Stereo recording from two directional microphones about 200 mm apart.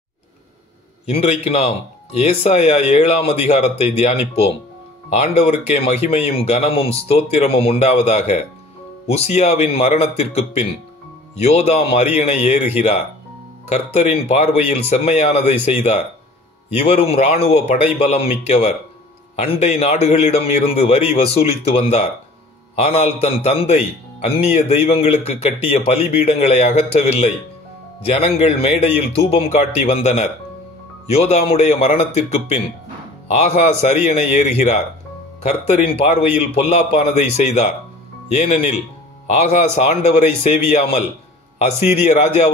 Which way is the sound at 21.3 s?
30° left (ahead or behind).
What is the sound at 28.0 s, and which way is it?
A man's voice, 30° left (ahead or behind).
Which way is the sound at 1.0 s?
30° left (ahead or behind).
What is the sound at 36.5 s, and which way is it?
A man's voice, 30° left (ahead or behind).